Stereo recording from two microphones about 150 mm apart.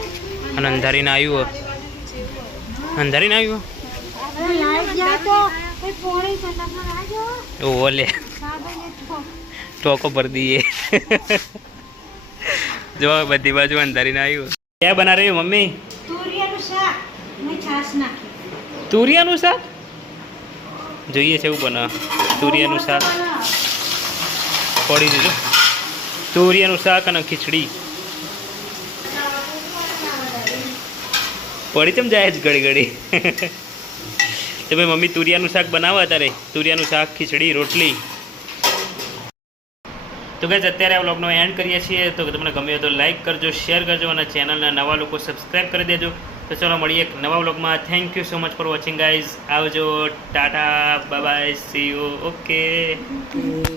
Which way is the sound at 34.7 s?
5° right (ahead or behind).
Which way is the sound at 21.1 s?
15° right (ahead or behind).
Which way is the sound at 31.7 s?
5° right (ahead or behind).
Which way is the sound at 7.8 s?
5° right (ahead or behind).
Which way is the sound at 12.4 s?
15° right (ahead or behind).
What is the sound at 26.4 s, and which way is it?
Speech, 10° right (ahead or behind).